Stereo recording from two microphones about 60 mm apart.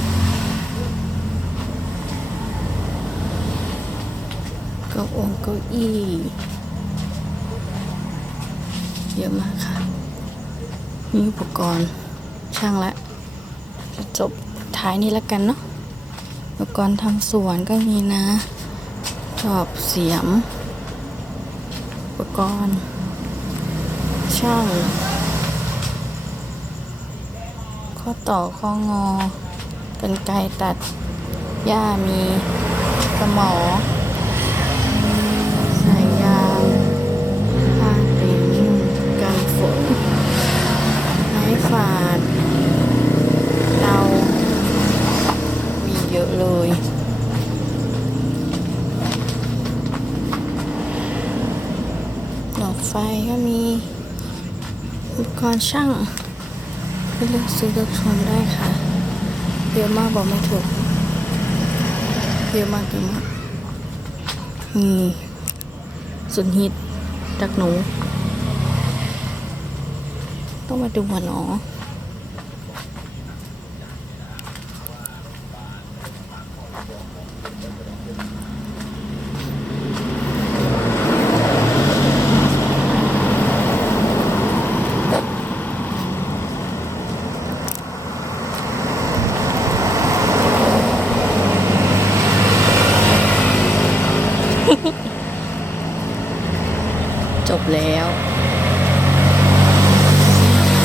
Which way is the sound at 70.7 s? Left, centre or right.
Centre.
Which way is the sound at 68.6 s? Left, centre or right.
Centre.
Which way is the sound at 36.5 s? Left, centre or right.
Right.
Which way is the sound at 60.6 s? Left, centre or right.
Left.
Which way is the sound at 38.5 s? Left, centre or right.
Centre.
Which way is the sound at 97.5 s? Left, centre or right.
Centre.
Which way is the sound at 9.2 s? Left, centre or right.
Centre.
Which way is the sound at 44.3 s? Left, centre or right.
Left.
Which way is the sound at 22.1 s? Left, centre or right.
Centre.